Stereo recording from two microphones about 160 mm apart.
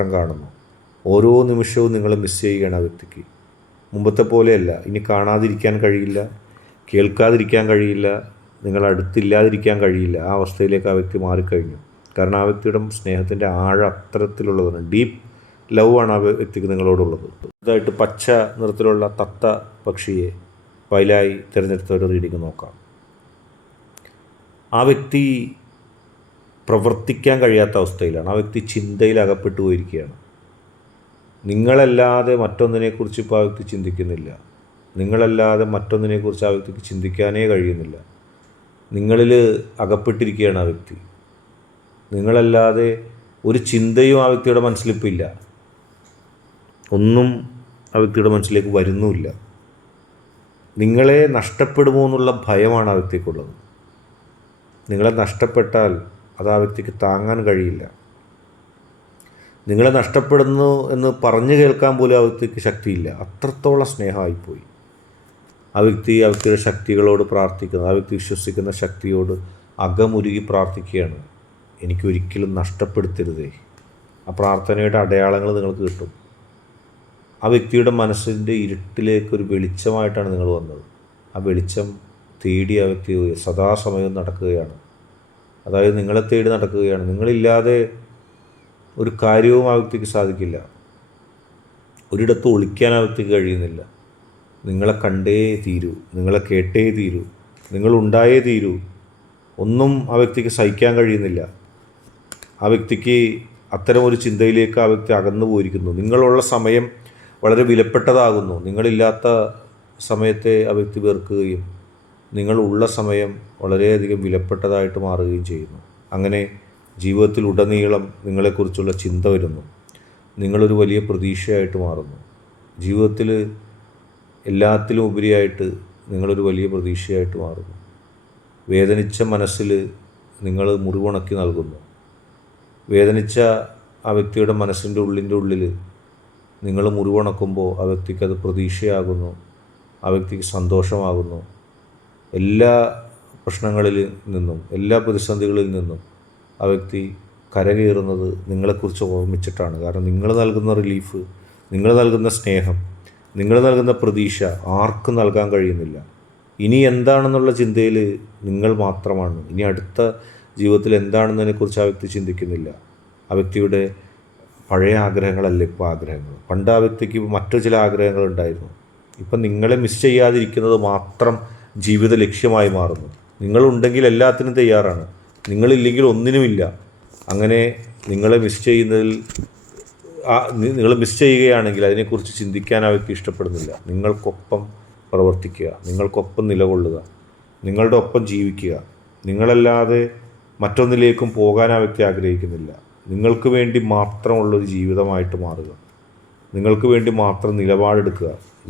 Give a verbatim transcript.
കാണുന്നു. ഓരോ നിമിഷവും നിങ്ങൾ മിസ് ചെയ്യുകയാണ് ആ വ്യക്തിക്ക്. മുമ്പത്തെ പോലെയല്ല, ഇനി കാണാതിരിക്കാൻ കഴിയില്ല, കേൾക്കാതിരിക്കാൻ കഴിയില്ല, നിങ്ങൾ അടുത്തില്ലാതിരിക്കാൻ കഴിയില്ല. ആ അവസ്ഥയിലേക്ക് ആ വ്യക്തി മാറിക്കഴിഞ്ഞു. കാരണം ആ വ്യക്തിയുടെ സ്നേഹത്തിൻ്റെ ആഴം അത്തരത്തിലുള്ളതാണ്. ഡീപ്പ് ലവ് ആണ് ആ വ്യക്തിക്ക് നിങ്ങളോടുള്ളത്. ഇതായിട്ട് പച്ച നിറത്തിലുള്ള തത്ത പക്ഷിയെ പൈലായി തിരഞ്ഞെടുത്ത ഒരു റീഡിങ് നോക്കാം. ആ വ്യക്തി പ്രവർത്തിക്കാൻ കഴിയാത്ത അവസ്ഥയിലാണ്. ആ വ്യക്തി ചിന്തയിൽ അകപ്പെട്ടു പോയിരിക്കുകയാണ്. നിങ്ങളല്ലാതെ മറ്റൊന്നിനെക്കുറിച്ച് ഇപ്പോൾ ആ വ്യക്തി ചിന്തിക്കുന്നില്ല. നിങ്ങളല്ലാതെ മറ്റൊന്നിനെക്കുറിച്ച് ആ വ്യക്തിക്ക് ചിന്തിക്കാനേ കഴിയുന്നില്ല. നിങ്ങളിൽ അകപ്പെട്ടിരിക്കുകയാണ് ആ വ്യക്തി. നിങ്ങളല്ലാതെ ഒരു ചിന്തയും ആ വ്യക്തിയുടെ മനസ്സിലിപ്പില്ല. ഒന്നും ആ വ്യക്തിയുടെ മനസ്സിലേക്ക് വരുന്നുമില്ല. നിങ്ങളെ നഷ്ടപ്പെടുമോ എന്നുള്ള ഭയമാണ് ആ വ്യക്തിക്കുള്ളത്. നിങ്ങളെ നഷ്ടപ്പെട്ടാൽ അത് ആ വ്യക്തിക്ക് താങ്ങാൻ കഴിയില്ല. നിങ്ങളെ നഷ്ടപ്പെടുന്നു എന്ന് പറഞ്ഞു കേൾക്കാൻ പോലും ആ വ്യക്തിക്ക് ശക്തിയില്ല. അത്രത്തോളം സ്നേഹമായിപ്പോയി. ആ വ്യക്തി ആ വ്യക്തിയുടെ ശക്തികളോട് പ്രാർത്ഥിക്കുന്നത്, ആ വ്യക്തി വിശ്വസിക്കുന്ന ശക്തിയോട് അകമുരുകി പ്രാർത്ഥിക്കുകയാണ്, എനിക്കൊരിക്കലും നഷ്ടപ്പെടുത്തരുതേ. ആ പ്രാർത്ഥനയുടെ അടയാളങ്ങൾ നിങ്ങൾക്ക് കിട്ടും. ആ വ്യക്തിയുടെ മനസ്സിൻ്റെ ഇരുട്ടിലേക്ക് ഒരു വെളിച്ചമായിട്ടാണ് നിങ്ങൾ വന്നത്. ആ വെളിച്ചം തേടി ആ വ്യക്തി സദാസമയം നടക്കുകയാണ്. അതായത് നിങ്ങളെ തേടി നടക്കുകയാണ്. നിങ്ങളില്ലാതെ ഒരു കാര്യവും ആ വ്യക്തിക്ക് സാധിക്കില്ല. ഒരിടത്ത് ഒളിക്കാൻ ആ വ്യക്തിക്ക് കഴിയുന്നില്ല. നിങ്ങളെ കണ്ടേ തീരൂ, നിങ്ങളെ കേട്ടേ തീരൂ, നിങ്ങളുണ്ടായേ തീരൂ. ഒന്നും ആ വ്യക്തിക്ക് സഹിക്കാൻ കഴിയുന്നില്ല. ആ വ്യക്തിക്ക് അത്തരം ഒരു ചിന്തയിലേക്ക് ആ വ്യക്തി അകന്നു പോയിരിക്കുന്നു. നിങ്ങളുള്ള സമയം വളരെ വിലപ്പെട്ടതാകുന്നു. നിങ്ങളില്ലാത്ത സമയത്തെ ആ വ്യക്തി വെറുക്കുകയും നിങ്ങളുള്ള സമയം വളരെയധികം വിലപ്പെട്ടതായിട്ട് മാറുകയും ചെയ്യുന്നു. അങ്ങനെ ജീവിതത്തിൽ ഉടനീളം നിങ്ങളെക്കുറിച്ചുള്ള ചിന്ത വരുന്നു. നിങ്ങളൊരു വലിയ പ്രതീക്ഷയായിട്ട് മാറുന്നു. ജീവിതത്തിൽ എല്ലാത്തിലും ഉപരിയായിട്ട് നിങ്ങളൊരു വലിയ പ്രതീക്ഷയായിട്ട് മാറുന്നു. വേദനിച്ച മനസ്സിൽ നിങ്ങൾ മുറിവുണക്കി നൽകുന്നു. വേദനിച്ച ആ വ്യക്തിയുടെ മനസ്സിൻ്റെ ഉള്ളിൻ്റെ ഉള്ളിൽ നിങ്ങൾ മുറിവുണക്കുമ്പോൾ ആ വ്യക്തിക്ക് അത് പ്രതീക്ഷയാകുന്നു, ആ വ്യക്തിക്ക് സന്തോഷമാകുന്നു. എല്ലാ പ്രശ്നങ്ങളിൽ നിന്നും എല്ലാ പ്രതിസന്ധികളിൽ നിന്നും ആ വ്യക്തി കരകയറുന്നത് നിങ്ങളെക്കുറിച്ച് ഓർമ്മിച്ചിട്ടാണ്. കാരണം നിങ്ങൾ നൽകുന്ന റിലീഫ്, നിങ്ങൾ നൽകുന്ന സ്നേഹം, നിങ്ങൾ നൽകുന്ന പ്രതീക്ഷ ആർക്കും നൽകാൻ കഴിയുന്നില്ല. ഇനി എന്താണെന്നുള്ള ചിന്തയിൽ നിങ്ങൾ മാത്രമാണ്. ഇനി അടുത്ത ജീവിതത്തിൽ എന്താണെന്നതിനെക്കുറിച്ച് ആ വ്യക്തി ചിന്തിക്കുന്നില്ല. ആ വ്യക്തിയുടെ പഴയ ആഗ്രഹങ്ങളല്ല ഇപ്പോൾ ആഗ്രഹങ്ങൾ. പണ്ട് ആ വ്യക്തിക്ക് മറ്റു ചില ആഗ്രഹങ്ങളുണ്ടായിരുന്നു. ഇപ്പം നിങ്ങളെ മിസ് ചെയ്യാതിരിക്കുന്നത് മാത്രം ജീവിത ലക്ഷ്യമായി മാറുന്നു. നിങ്ങളുണ്ടെങ്കിൽ എല്ലാത്തിനും തയ്യാറാണ്, നിങ്ങളില്ലെങ്കിൽ ഒന്നിനുമില്ല. അങ്ങനെ നിങ്ങളെ മിസ് ചെയ്യുന്നതിൽ നിങ്ങൾ മിസ് ചെയ്യുകയാണെങ്കിൽ അതിനെക്കുറിച്ച് ചിന്തിക്കാൻ ആ വ്യക്തി ഇഷ്ടപ്പെടുന്നില്ല. നിങ്ങൾക്കൊപ്പം പ്രവർത്തിക്കുക, നിങ്ങൾക്കൊപ്പം നിലകൊള്ളുക, നിങ്ങളുടെ ഒപ്പം ജീവിക്കുക. നിങ്ങളല്ലാതെ മറ്റൊന്നിലേക്കും പോകാൻ ആ വ്യക്തി ആഗ്രഹിക്കുന്നില്ല. നിങ്ങൾക്ക് വേണ്ടി മാത്രമുള്ളൊരു ജീവിതമായിട്ട് മാറുക, നിങ്ങൾക്ക് വേണ്ടി മാത്രം നിലപാടെടുക്കുക.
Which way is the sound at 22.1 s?
55° left (ahead or behind).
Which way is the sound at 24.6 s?
50° left (ahead or behind).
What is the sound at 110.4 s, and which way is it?
Speech, 50° left (ahead or behind).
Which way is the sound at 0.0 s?
50° left (ahead or behind).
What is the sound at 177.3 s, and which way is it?
Speech, 45° left (ahead or behind).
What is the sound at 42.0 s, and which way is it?
Speech, 45° left (ahead or behind).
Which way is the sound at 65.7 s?
45° left (ahead or behind).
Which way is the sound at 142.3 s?
45° left (ahead or behind).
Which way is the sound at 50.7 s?
50° left (ahead or behind).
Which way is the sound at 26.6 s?
50° left (ahead or behind).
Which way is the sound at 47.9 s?
45° left (ahead or behind).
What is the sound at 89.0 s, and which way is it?
A man's voice, 50° left (ahead or behind).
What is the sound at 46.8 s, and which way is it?
Speech, 55° left (ahead or behind).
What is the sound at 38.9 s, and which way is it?
Speech, 45° left (ahead or behind).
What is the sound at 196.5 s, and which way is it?
Speech, 55° left (ahead or behind).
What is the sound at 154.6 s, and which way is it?
Speech, 45° left (ahead or behind).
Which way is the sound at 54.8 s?
50° left (ahead or behind).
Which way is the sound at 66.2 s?
45° left (ahead or behind).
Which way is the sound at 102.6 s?
50° left (ahead or behind).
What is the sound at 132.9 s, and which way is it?
Speech, 45° left (ahead or behind).